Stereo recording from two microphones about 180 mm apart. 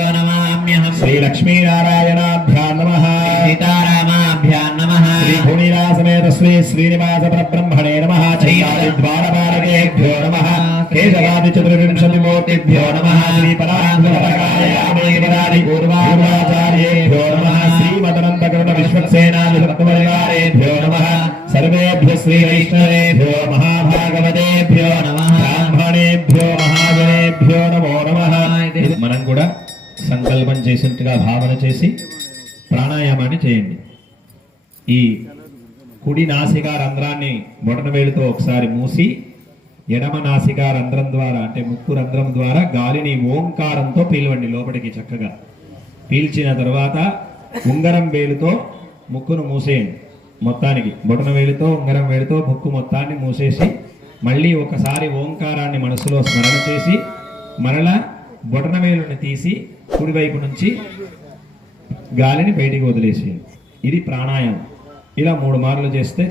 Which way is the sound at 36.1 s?
50° right (ahead or behind).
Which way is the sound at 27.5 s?
50° right (ahead or behind).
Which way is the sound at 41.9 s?
45° right (ahead or behind).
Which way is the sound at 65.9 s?
50° right (ahead or behind).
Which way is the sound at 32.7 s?
50° right (ahead or behind).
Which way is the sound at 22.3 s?
50° right (ahead or behind).